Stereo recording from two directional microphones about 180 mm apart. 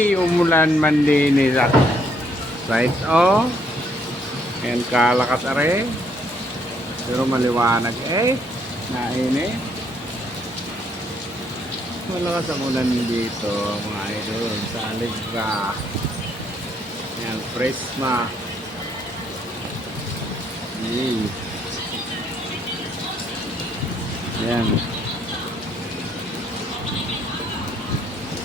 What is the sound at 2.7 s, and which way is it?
Speech, 5° right (ahead or behind).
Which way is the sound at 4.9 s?
5° right (ahead or behind).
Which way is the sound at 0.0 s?
10° left (ahead or behind).